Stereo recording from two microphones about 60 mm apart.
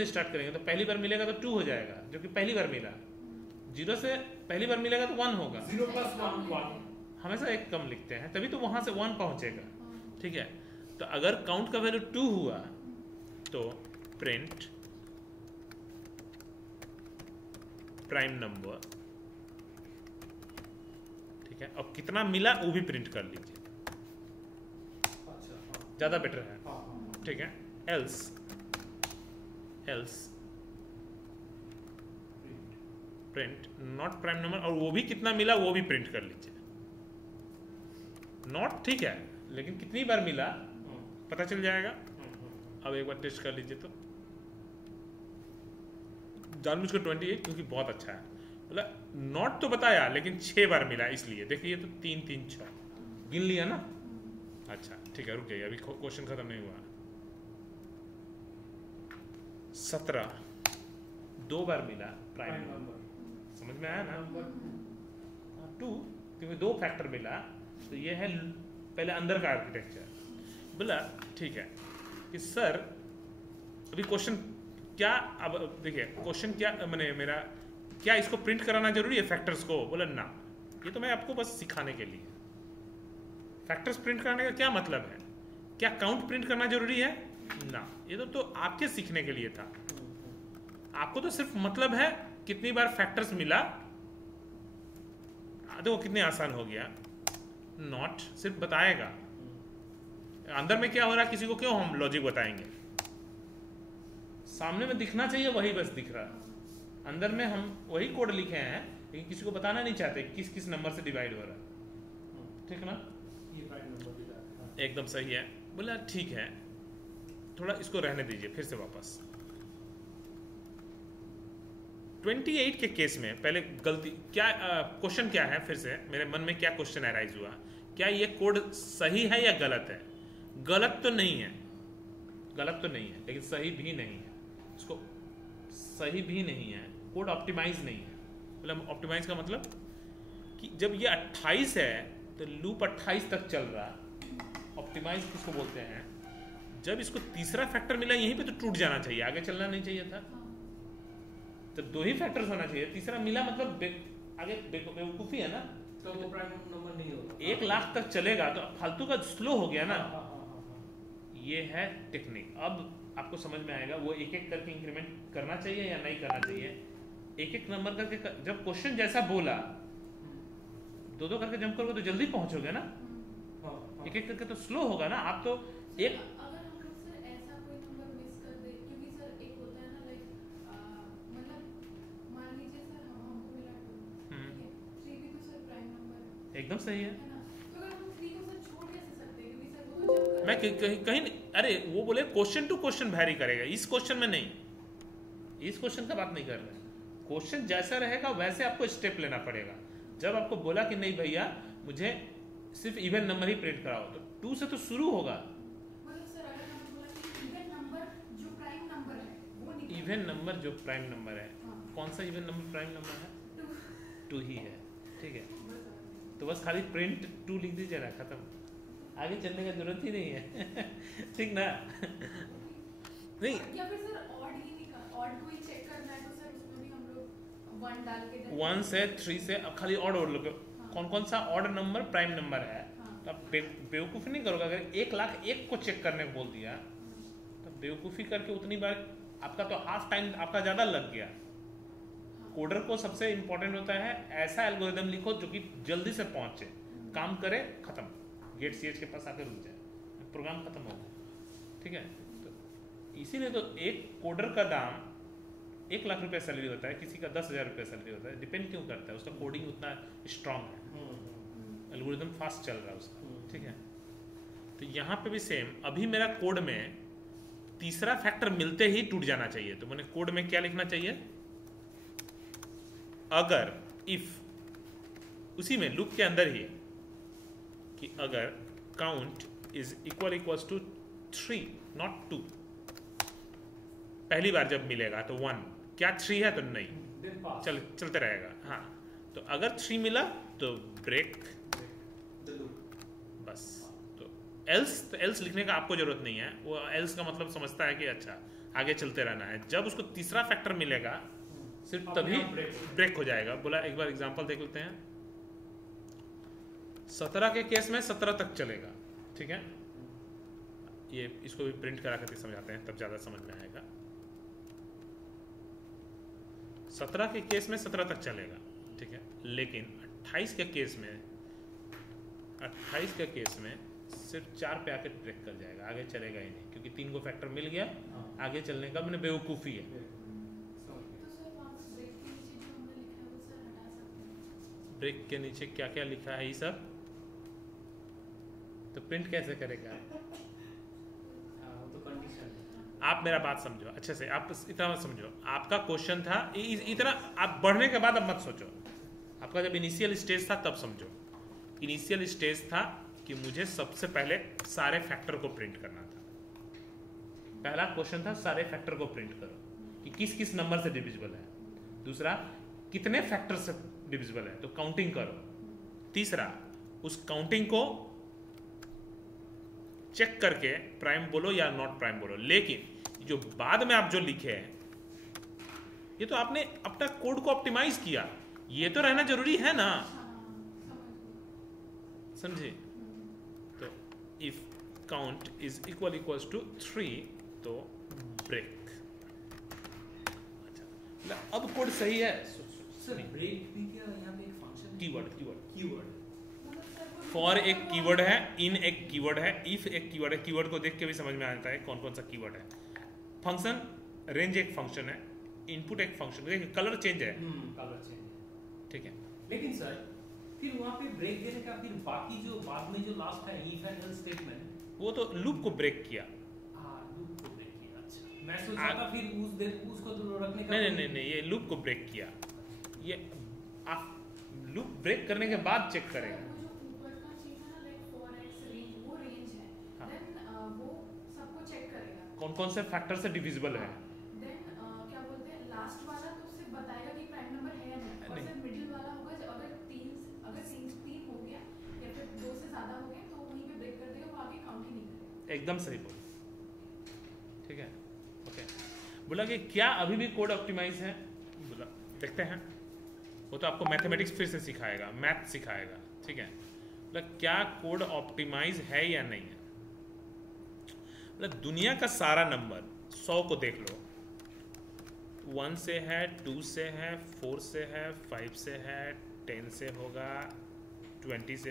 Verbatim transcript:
Start करेंगे तो पहली बार मिलेगा तो टू हो जाएगा, जो कि पहली बार मिला। जीरो से पहली बार मिलेगा तो वन होगा, जीरो प्लस वन वन, हमेशा एक कम लिखते हैं तभी तो वहां से वन पहुंचेगा। ठीक है, तो अगर काउंट का वैल्यू टू हुआ तो प्रिंट प्राइम नंबर। ठीक है, और कितना मिला वो भी प्रिंट कर लीजिए, ज्यादा बेटर है। ठीक है, else else print not prime number, और वो भी कितना मिला वो भी प्रिंट कर लीजिए। नॉट ठीक है, लेकिन कितनी बार मिला पता चल जाएगा। अब एक बार टेस्ट कर लीजिए, तो जानबूझ कर अट्ठाईस क्योंकि बहुत अच्छा है, मतलब नॉट तो बताया लेकिन छह बार मिला, इसलिए देखिए तो तीन तीन छह गिन लिया ना। अच्छा ठीक है, रुक जाइए, अभी क्वेश्चन खत्म नहीं हुआ। सत्रह दो बार मिला प्राइम नंबर, समझ में आया ना? टू क्योंकि दो फैक्टर मिला, तो ये है पहले अंदर का आर्किटेक्चर। बोला ठीक है कि सर अभी क्वेश्चन क्या, अब देखिए क्वेश्चन क्या मैंने मेरा क्या इसको प्रिंट कराना जरूरी है फैक्टर्स को? बोला ना, ये तो मैं आपको बस सिखाने के लिए। फैक्टर्स प्रिंट करने का क्या मतलब है? क्या काउंट प्रिंट करना जरूरी है? ना, ये तो, तो आपके सीखने के लिए था। आपको तो सिर्फ मतलब है कितनी बार फैक्टर्स मिला। देखो कितने आसान हो गया। नॉट सिर्फ बताएगा, अंदर में क्या हो रहा है किसी को क्यों हम लॉजिक बताएंगे? सामने में दिखना चाहिए, वही बस दिख रहा है। अंदर में हम वही कोड लिखे हैं, लेकिन किसी को बताना नहीं चाहते किस किस नंबर से डिवाइड हो रहा है। ठीक ना, एकदम सही है। बोला ठीक है, थोड़ा इसको रहने दीजिए, फिर से वापस अट्ठाईस के केस में पहले गलती क्या, क्वेश्चन क्या है, फिर से मेरे मन में क्या क्वेश्चन अराइज हुआ, क्या ये कोड सही है या गलत है? गलत तो नहीं है, गलत तो नहीं है, लेकिन सही भी नहीं है। इसको सही भी नहीं है, कोड ऑप्टिमाइज नहीं है। मतलब ऑप्टिमाइज का मतलब कि जब ये अट्ठाईस है तो लूप अट्ठाईस तक चल रहा। ऑप्टिमाइज किसको बोलते हैं? जब इसको तीसरा फैक्टर मिला यहीं पे तो टूट जाना चाहिए, आगे चलना नहीं चाहिए था। जब दो ही फैक्टर्स होना चाहिए, तीसरा मिला मतलब बे, आगे बेवकूफी है ना, तो वो प्राइम नंबर नहीं होगा। एक लाख तक चलेगा तो फालतू का स्लो हो गया ना। हाँ, हाँ, हाँ, हाँ। ये है टेक्निक। अब आपको समझ में आएगा वो एक एक करके इंक्रीमेंट करना चाहिए या नहीं करना चाहिए। एक एक नंबर करके कर, जब क्वेश्चन जैसा बोला दो दो करके जंप करोगे तो जल्दी पहुंचोगे ना। हाँ, हाँ। एक एक करके तो स्लो होगा ना। आप तो एक एकदम सही है, तो अगर हम थ्री को सर छोड़ कैसे सकते हैं? क्योंकि सर वो तो जब मैं कहीं कहीं कहीं अरे वो बोले क्वेश्चन टू क्वेश्चन वैरी करेगा, इस क्वेश्चन में नहीं, इस क्वेश्चन का बात नहीं कर रहे। क्वेश्चन जैसा रहेगा वैसे आपको स्टेप लेना पड़ेगा। जब आपको बोला कि नहीं भैया मुझे सिर्फ इवन नंबर ही प्रिंट कराओ, तो टू से तो शुरू होगा। मतलब सर अगर हमने बोला कि इवन नंबर जो प्राइम नंबर है वो निकालो, इवन नंबर जो प्राइम नंबर है, कौन सा इवन नंबर प्राइम नंबर है? टू ही है। ठीक है, तो बस खाली प्रिंट टू लिख दीजिए ना, खत्म, आगे चलने का जरूरत ही नहीं है। ठीक ना? नहीं या फिर सर ऑड ही निकाल, ऑड को ही चेक करना है तो सर उसमें भी हम लोग वन डाल के वन से थ्री से अब खाली ऑड ऑड लो। हाँ। कौन कौन सा ऑड नंबर प्राइम नंबर है? हाँ। तो आप बे, बेवकूफ़ी नहीं करोगे। अगर एक लाख एक को चेक करने को बोल दिया तो बेवकूफ़ी करके उतनी बार आपका तो हाफ टाइम आपका ज़्यादा लग गया। कोडर को सबसे इंपॉर्टेंट होता है ऐसा एल्गोरिदम लिखो जो कि जल्दी से पहुंचे, काम करे, खत्म, गेट सी एच के पास आकर रुक जाए, प्रोग्राम खत्म हो गया। ठीक है, तो इसीलिए तो एक कोडर का दाम एक लाख रुपया सैलरी होता है, किसी का दस हज़ार रुपया सैलरी होता है, डिपेंड क्यों करता है, उसका कोडिंग उतना स्ट्रांग है, एल्गोरिथम फास्ट चल रहा है उसका, ठीक है। तो यहाँ पे भी सेम, अभी मेरा कोड में तीसरा फैक्टर मिलते ही टूट जाना चाहिए, तो मैंने कोड में क्या लिखना चाहिए, अगर इफ, उसी में लूप के अंदर ही कि अगर count is equal equals to three not to, पहली बार जब मिलेगा तो वन, क्या थ्री है तो नहीं, चल चलते रहेगा। हाँ, तो अगर थ्री मिला तो ब्रेक बस, तो एल्स तो एल्स लिखने का आपको जरूरत नहीं है, वो एल्स का मतलब समझता है कि अच्छा आगे चलते रहना है। जब उसको तीसरा फैक्टर मिलेगा सिर्फ तभी ब्रेक हो जाएगा। बोला एक बार एग्जांपल देख लेते हैं, सत्रह के केस में सत्रह तक चलेगा, ठीक है। ये इसको भी प्रिंट करा करके समझाते हैं तब ज़्यादा समझ में आएगा। सत्रह के केस में सत्रह तक चलेगा, ठीक है, लेकिन अट्ठाईस के केस में अट्ठाईस के केस में सिर्फ चार पे आके ब्रेक कर जाएगा, आगे चलेगा ही नहीं, क्योंकि तीन को फैक्टर मिल गया, आगे चलने का मैंने बेवकूफ़ी है। ब्रेक के नीचे क्या क्या लिखा है ये सब, तो प्रिंट कैसे करेगा? आप मेरा बात समझो अच्छे से, आप इतना मत समझो। आपका क्वेश्चन था इतना, आप बढ़ने के बाद अब मत सोचो, आपका जब इनिशियल स्टेज था तब समझो। इनिशियल स्टेज था कि मुझे सबसे पहले सारे फैक्टर को प्रिंट करना था। पहला क्वेश्चन था सारे फैक्टर को प्रिंट करो कि किस किस नंबर से डिविजिबल है। दूसरा, कितने फैक्टर से डिविजिबल है, तो काउंटिंग करो। तीसरा, उस काउंटिंग को चेक करके प्राइम बोलो या नॉट प्राइम बोलो। लेकिन जो बाद में आप जो लिखे हैं, ये तो आपने अपना कोड को ऑप्टिमाइज किया, ये तो रहना जरूरी है ना, समझे? तो if count is equal equals to three तो ब्रेक। अच्छा, अब कोड सही है सर। ब्रेक भी क्या यहाँ पे एक function, keyword keyword keyword for एक कीवर्ड है, इन एक कीवर्ड है, इफ एक कीवर्ड है। कीवर्ड को देख के भी समझ में आता है कौन कौन सा कीवर्ड है। फंक्शन, रेंज एक फंक्शन है, इनपुट एक फंक्शन। देखिए कलर चेंज है, कलर चेंज है, ठीक है। लेकिन सर फिर वहाँ पे ब्रेक देने का फिर बाकी जो बाद में जो लास्ट है इफ एंड एल्स स्टेटमेंट, वो तो लूप को ब्रेक किया। हाँ, लूप को ब्रेक किया। अच्छा, मैं सोचा था फिर उस देर उसको तो रखने का। नहीं नहीं नहीं, ये लूप को ब्रेक किया। ये आप लूप ब्रेक करने के बाद चेक करेंगे। कौन कौन से फैक्टर से डिविजिबल है। देन क्या बोलते हैं, लास्ट वाला तो सिर्फ बताएगा कि प्राइम नंबर है या नहीं, और सिर्फ मिडिल वाला होगा अगर तीन अगर तीन तीन हो गया या फिर दो से ज्यादा हो गया तो वहीं पे ब्रेक कर देगा, वो आगे काउंट ही नहीं करेगा। एकदम सही बोल, ठीक है। ओके, बोला कि क्या अभी भी कोड ऑप्टिमाइज है? बोला देखते हैं। वो तो आपको मैथमेटिक्स फिर से सिखाएगा, मैथ सिखाएगा, ठीक है। बोला क्या कोड ऑप्टिमाइज है या नहीं है? दुनिया का सारा नंबर सौ को देख लो, वन से है, टू से है, फोर से है, फाइव से है, टेन से होगा, ट्वेंटी से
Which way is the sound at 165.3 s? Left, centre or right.
Centre.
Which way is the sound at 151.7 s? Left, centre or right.
Centre.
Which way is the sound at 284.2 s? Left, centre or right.
Centre.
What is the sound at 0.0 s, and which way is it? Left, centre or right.
A man's voice, centre.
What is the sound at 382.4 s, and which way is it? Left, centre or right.
A man's voice, centre.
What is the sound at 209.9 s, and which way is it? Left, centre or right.
A man's voice, centre.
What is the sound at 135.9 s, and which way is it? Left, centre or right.
Speech, right.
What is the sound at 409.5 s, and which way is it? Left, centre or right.
A man's voice, right.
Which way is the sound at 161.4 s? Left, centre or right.
Centre.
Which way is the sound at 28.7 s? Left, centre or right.
Centre.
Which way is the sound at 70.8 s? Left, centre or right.
Centre.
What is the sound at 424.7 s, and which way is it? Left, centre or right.
A man's voice, centre.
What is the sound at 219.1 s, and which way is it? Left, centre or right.
Speech, centre.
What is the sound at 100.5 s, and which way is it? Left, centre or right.
A man's voice, centre.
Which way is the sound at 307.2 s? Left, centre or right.
Centre.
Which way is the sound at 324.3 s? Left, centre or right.
Centre.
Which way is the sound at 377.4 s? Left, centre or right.
Centre.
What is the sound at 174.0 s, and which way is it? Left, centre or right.
Speech, centre.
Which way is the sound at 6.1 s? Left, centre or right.
Right.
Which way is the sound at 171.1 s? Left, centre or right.
Centre.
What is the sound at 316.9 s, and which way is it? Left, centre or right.
Speech, centre.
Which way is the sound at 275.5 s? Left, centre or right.
Centre.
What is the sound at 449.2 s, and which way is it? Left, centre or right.
Speech, centre.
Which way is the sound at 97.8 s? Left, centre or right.
Centre.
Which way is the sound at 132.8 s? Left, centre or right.
Centre.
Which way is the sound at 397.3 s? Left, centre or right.
Centre.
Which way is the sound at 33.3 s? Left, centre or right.
Centre.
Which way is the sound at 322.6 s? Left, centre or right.
Centre.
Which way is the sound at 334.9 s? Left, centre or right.
Centre.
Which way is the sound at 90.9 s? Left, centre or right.
Centre.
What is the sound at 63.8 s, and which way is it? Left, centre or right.
Speech, centre.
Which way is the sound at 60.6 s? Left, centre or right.
Right.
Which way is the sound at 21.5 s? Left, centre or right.
Centre.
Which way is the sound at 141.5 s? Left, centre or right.
Centre.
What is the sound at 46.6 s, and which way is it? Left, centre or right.
A man's voice, centre.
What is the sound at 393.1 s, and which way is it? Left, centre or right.
Speech, right.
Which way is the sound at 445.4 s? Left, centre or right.
Centre.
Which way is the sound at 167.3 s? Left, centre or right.
Centre.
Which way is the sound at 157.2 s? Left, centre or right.
Centre.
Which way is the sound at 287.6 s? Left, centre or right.
Centre.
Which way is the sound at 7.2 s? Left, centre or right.
Centre.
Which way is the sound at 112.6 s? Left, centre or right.
Centre.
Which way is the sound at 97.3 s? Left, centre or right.
Right.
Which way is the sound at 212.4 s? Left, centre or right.
Centre.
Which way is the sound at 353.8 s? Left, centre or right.
Centre.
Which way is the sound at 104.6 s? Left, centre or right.
Centre.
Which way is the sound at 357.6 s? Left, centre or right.
Centre.